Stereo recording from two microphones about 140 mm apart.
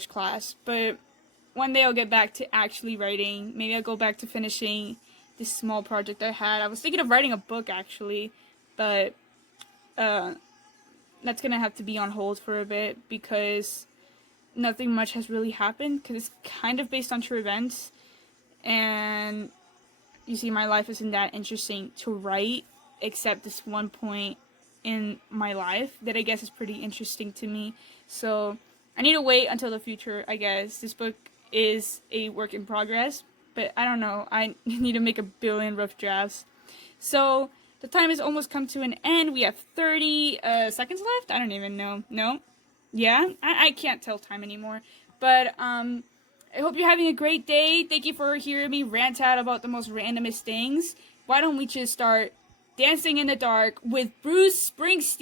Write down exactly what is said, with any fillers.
class, but one day I'll get back to actually writing. Maybe I'll go back to finishing this small project I had. I was thinking of writing a book actually, but uh, that's gonna have to be on hold for a bit because nothing much has really happened, because it's kind of based on true events, and you see my life isn't that interesting to write except this one point in my life that I guess is pretty interesting to me. So I need to wait until the future, I guess. This book is a work in progress, but I don't know, I need to make a billion rough drafts. So the time has almost come to an end. We have thirty uh, seconds left? I don't even know. No? Yeah? I, I can't tell time anymore. But um, I hope you're having a great day. Thank you for hearing me rant out about the most randomest things. Why don't we just start dancing in the dark with Bruce Springsteen?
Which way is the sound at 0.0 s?
45° right (ahead or behind).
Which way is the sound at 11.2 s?
45° right (ahead or behind).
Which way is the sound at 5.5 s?
35° right (ahead or behind).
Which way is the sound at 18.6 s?
40° right (ahead or behind).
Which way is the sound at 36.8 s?
40° right (ahead or behind).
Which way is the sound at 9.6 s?
45° right (ahead or behind).